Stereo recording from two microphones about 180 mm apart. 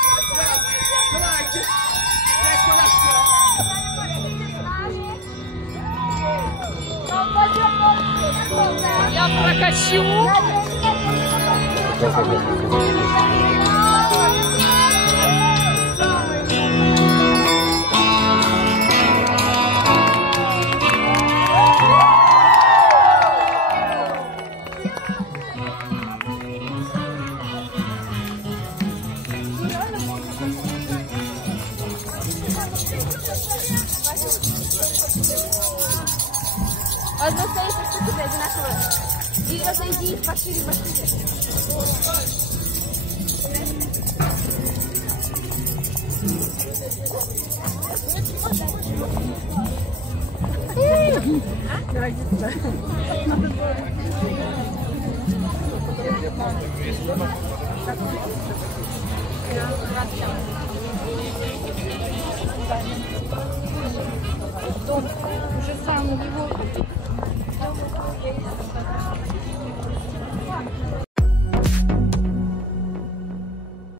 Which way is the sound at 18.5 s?
35° right (ahead or behind).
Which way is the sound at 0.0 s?
55° right (ahead or behind).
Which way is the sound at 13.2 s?
40° left (ahead or behind).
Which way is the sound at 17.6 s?
15° right (ahead or behind).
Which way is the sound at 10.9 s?
45° right (ahead or behind).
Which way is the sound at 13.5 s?
60° left (ahead or behind).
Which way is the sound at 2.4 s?
60° right (ahead or behind).